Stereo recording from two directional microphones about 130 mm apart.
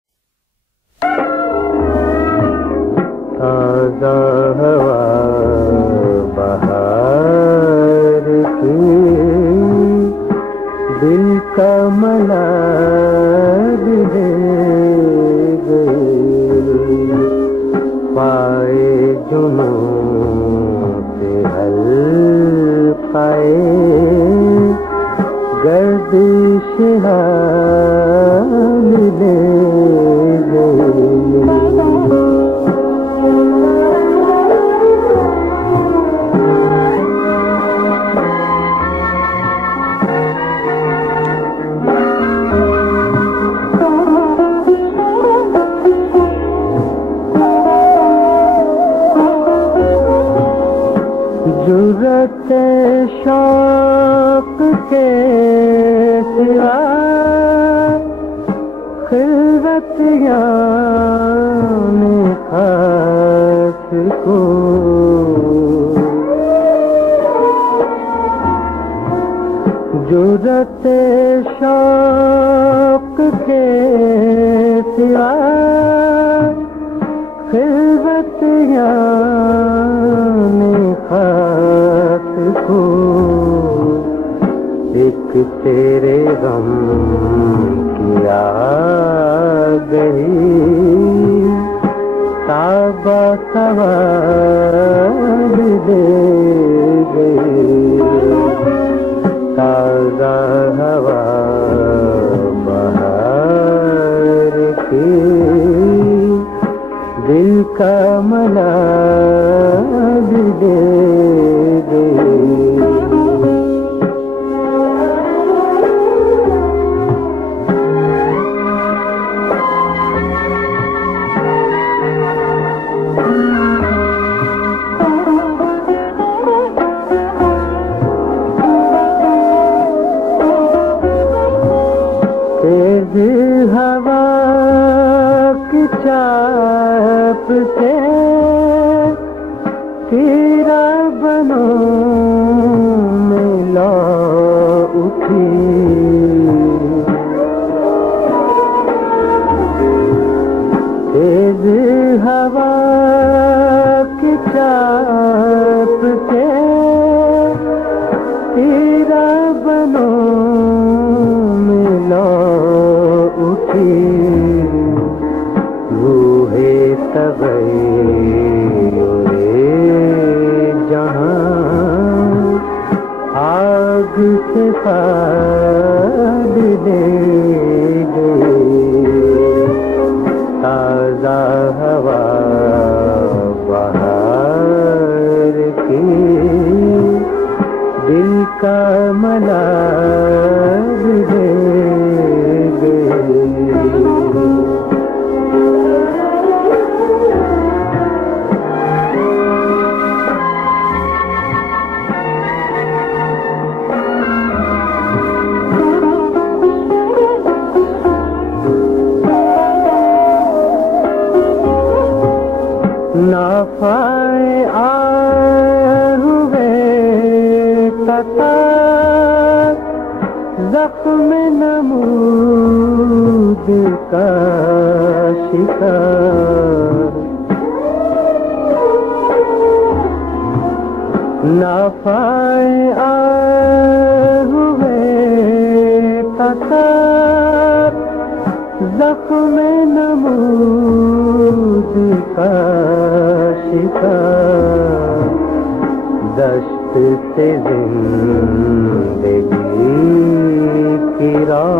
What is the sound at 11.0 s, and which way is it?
Music, 30° left (ahead or behind).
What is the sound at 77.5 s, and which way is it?
Music, 30° left (ahead or behind).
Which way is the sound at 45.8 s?
30° left (ahead or behind).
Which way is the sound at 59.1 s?
30° left (ahead or behind).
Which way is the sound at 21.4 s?
30° left (ahead or behind).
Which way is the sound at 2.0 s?
30° left (ahead or behind).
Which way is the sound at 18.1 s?
35° left (ahead or behind).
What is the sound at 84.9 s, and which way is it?
Music, 30° left (ahead or behind).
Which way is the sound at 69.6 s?
30° left (ahead or behind).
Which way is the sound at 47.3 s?
30° left (ahead or behind).